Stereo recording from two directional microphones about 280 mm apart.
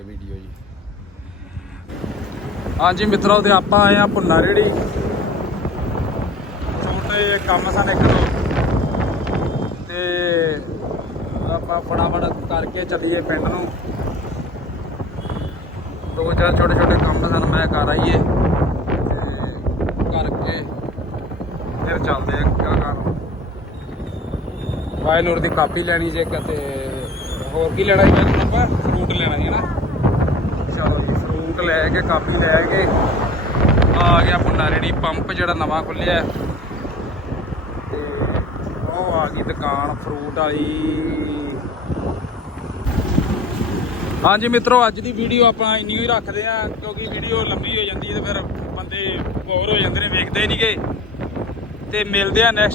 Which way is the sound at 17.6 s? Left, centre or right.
Centre.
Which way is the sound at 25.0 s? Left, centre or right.
Centre.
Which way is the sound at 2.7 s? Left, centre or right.
Centre.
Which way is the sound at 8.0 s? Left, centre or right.
Centre.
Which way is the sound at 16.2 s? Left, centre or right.
Centre.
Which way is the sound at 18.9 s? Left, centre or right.
Centre.